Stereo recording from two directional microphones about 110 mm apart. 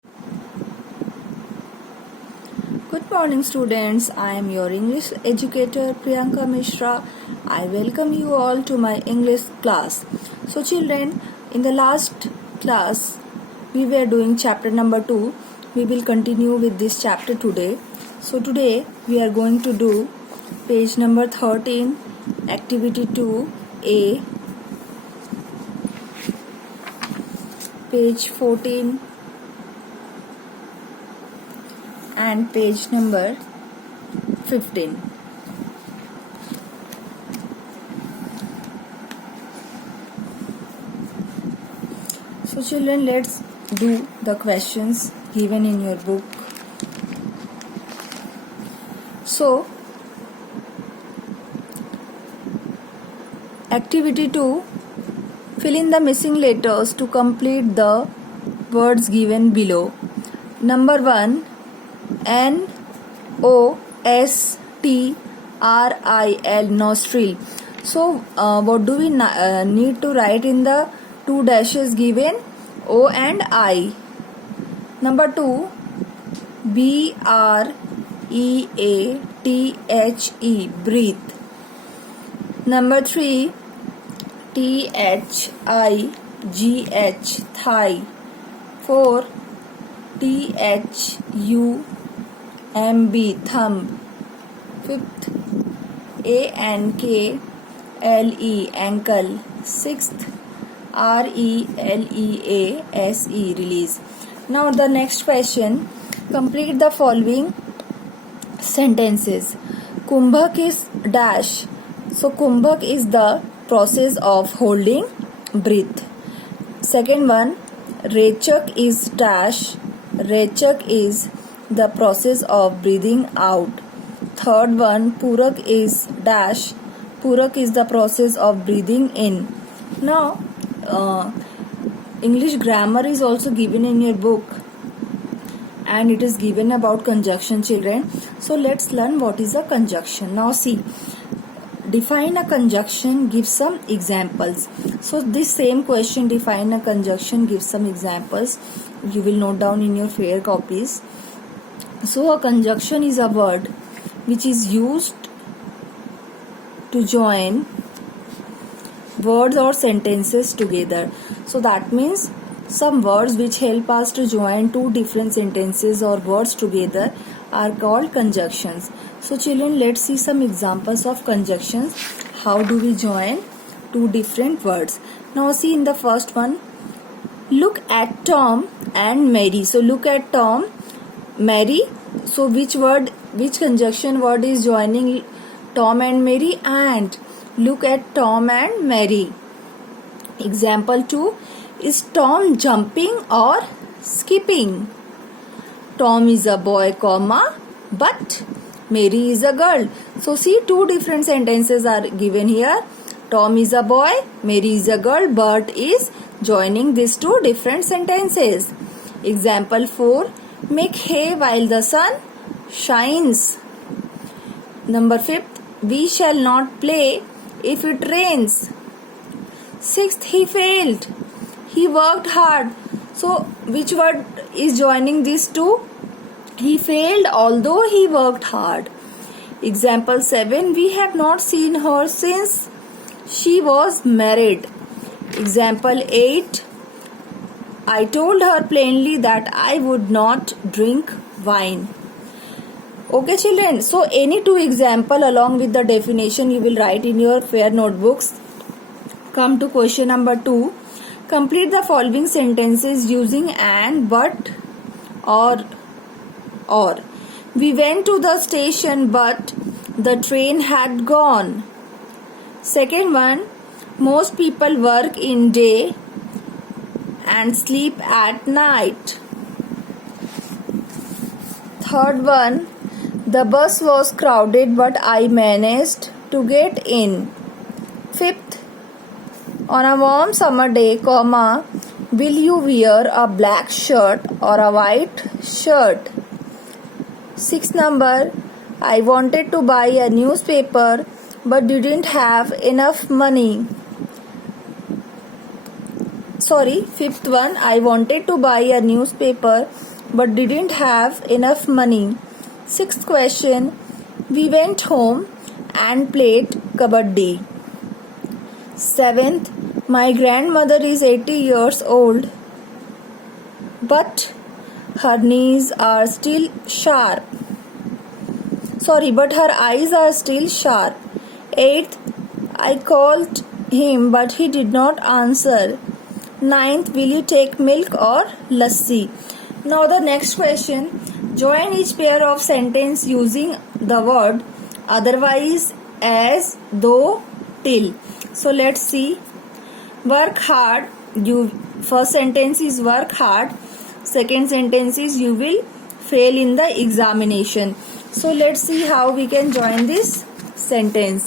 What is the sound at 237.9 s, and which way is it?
A woman's voice, 65° left (ahead or behind).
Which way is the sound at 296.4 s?
50° left (ahead or behind).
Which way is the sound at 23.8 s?
65° left (ahead or behind).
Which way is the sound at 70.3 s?
50° left (ahead or behind).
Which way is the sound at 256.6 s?
60° left (ahead or behind).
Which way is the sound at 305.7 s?
55° left (ahead or behind).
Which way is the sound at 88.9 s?
55° left (ahead or behind).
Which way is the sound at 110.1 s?
40° left (ahead or behind).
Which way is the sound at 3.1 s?
50° left (ahead or behind).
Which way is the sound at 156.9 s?
60° left (ahead or behind).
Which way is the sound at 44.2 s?
55° left (ahead or behind).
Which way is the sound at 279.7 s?
40° left (ahead or behind).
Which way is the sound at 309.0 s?
55° left (ahead or behind).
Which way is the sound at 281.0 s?
35° left (ahead or behind).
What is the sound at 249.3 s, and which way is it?
A woman's voice, 65° left (ahead or behind).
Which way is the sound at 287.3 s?
40° left (ahead or behind).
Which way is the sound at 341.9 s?
65° left (ahead or behind).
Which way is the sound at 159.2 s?
60° left (ahead or behind).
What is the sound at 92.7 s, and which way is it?
A woman's voice, 60° left (ahead or behind).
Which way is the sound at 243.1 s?
60° left (ahead or behind).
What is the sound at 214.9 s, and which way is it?
A woman's voice, 55° left (ahead or behind).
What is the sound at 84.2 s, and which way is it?
A woman's voice, 55° left (ahead or behind).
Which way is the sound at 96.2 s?
55° left (ahead or behind).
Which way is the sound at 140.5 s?
60° left (ahead or behind).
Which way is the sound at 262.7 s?
60° left (ahead or behind).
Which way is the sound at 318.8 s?
50° left (ahead or behind).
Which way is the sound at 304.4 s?
50° left (ahead or behind).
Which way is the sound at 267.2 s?
60° left (ahead or behind).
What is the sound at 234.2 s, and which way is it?
A woman's voice, 60° left (ahead or behind).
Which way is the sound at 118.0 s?
55° left (ahead or behind).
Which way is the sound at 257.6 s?
55° left (ahead or behind).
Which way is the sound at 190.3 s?
55° left (ahead or behind).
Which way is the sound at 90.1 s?
60° left (ahead or behind).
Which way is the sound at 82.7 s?
45° left (ahead or behind).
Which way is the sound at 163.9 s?
60° left (ahead or behind).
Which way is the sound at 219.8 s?
55° left (ahead or behind).